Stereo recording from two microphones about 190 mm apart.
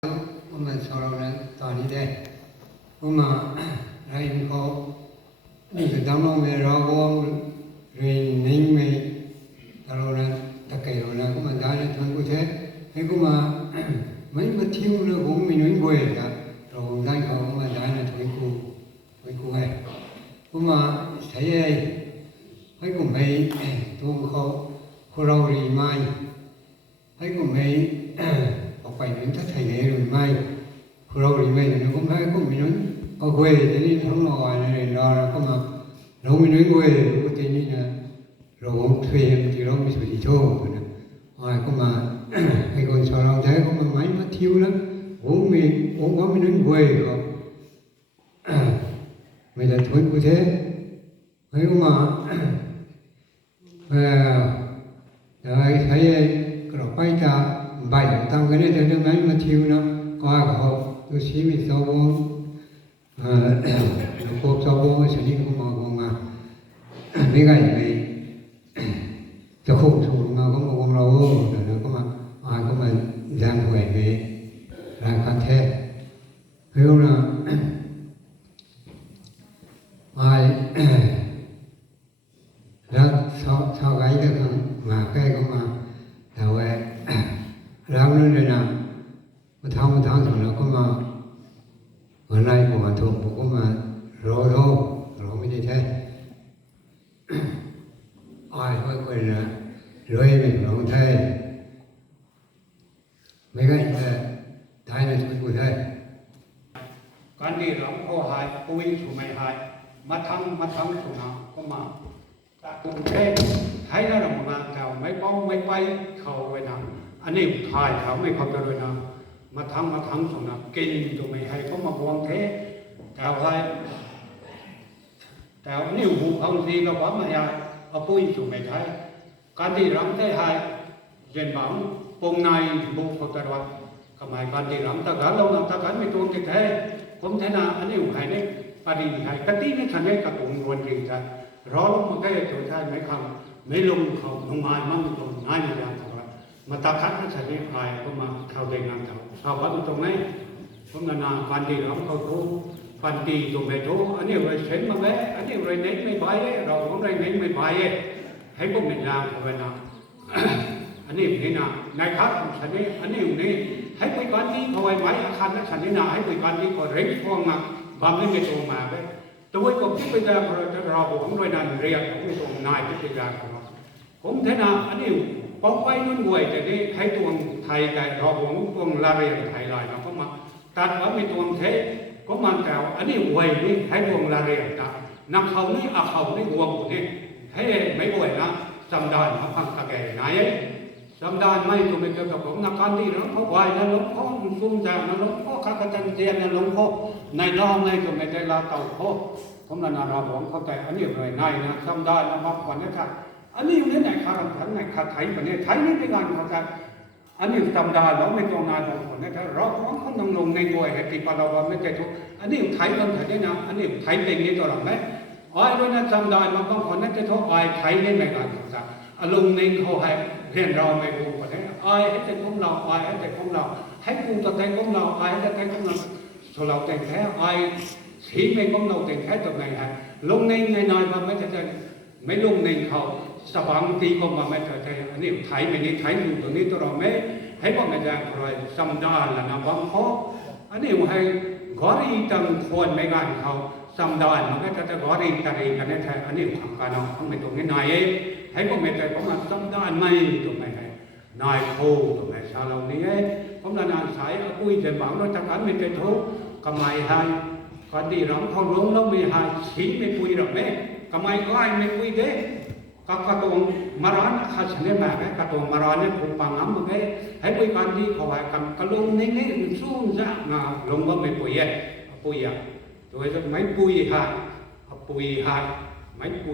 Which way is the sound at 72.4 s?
65° right (ahead or behind).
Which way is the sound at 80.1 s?
65° right (ahead or behind).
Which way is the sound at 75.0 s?
65° right (ahead or behind).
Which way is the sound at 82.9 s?
65° right (ahead or behind).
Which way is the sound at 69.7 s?
65° right (ahead or behind).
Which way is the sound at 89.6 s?
65° right (ahead or behind).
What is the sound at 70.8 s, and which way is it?
Mantra, 65° right (ahead or behind).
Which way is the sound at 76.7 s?
65° right (ahead or behind).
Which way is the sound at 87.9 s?
65° right (ahead or behind).